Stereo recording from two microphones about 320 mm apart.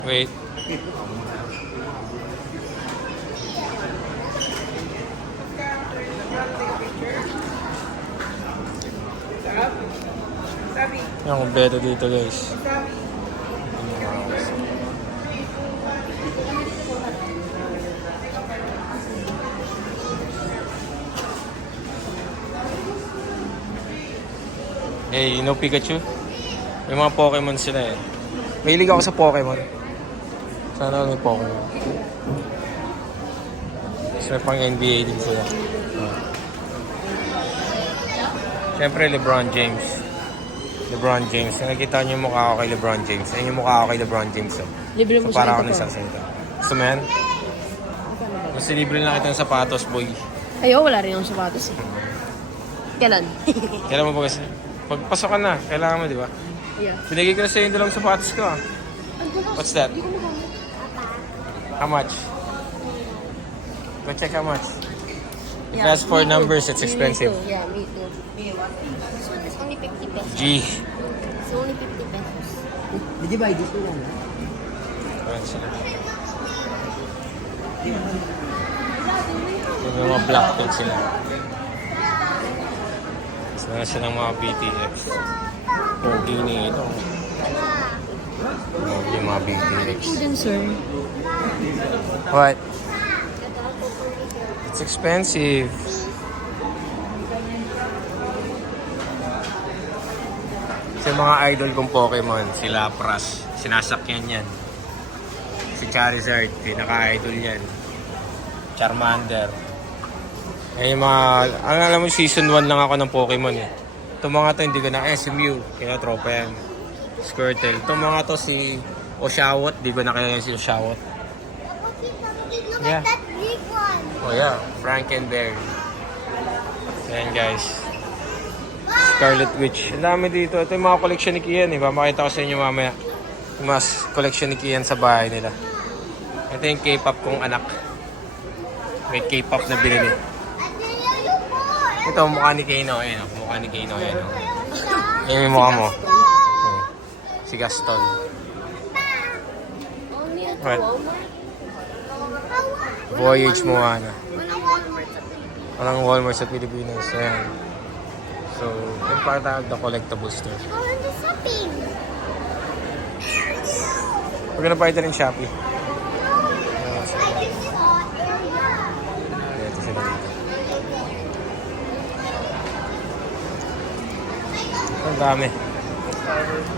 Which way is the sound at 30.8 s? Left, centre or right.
Centre.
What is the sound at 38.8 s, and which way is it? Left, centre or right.
A man's voice, centre.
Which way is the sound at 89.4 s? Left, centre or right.
Centre.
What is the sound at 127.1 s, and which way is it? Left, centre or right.
Speech, centre.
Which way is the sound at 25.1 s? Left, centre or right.
Centre.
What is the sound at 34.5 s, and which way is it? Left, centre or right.
Speech, centre.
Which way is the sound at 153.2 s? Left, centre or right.
Centre.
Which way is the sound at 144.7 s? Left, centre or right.
Centre.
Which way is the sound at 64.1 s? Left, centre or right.
Centre.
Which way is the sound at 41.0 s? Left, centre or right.
Centre.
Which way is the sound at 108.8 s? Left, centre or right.
Centre.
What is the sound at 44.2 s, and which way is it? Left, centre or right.
A man's voice, centre.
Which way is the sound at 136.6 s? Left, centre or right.
Centre.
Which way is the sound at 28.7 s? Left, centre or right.
Centre.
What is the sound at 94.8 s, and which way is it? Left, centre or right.
A man's voice, centre.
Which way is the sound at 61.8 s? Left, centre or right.
Centre.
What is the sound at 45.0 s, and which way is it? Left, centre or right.
A man's voice, centre.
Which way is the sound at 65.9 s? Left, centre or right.
Centre.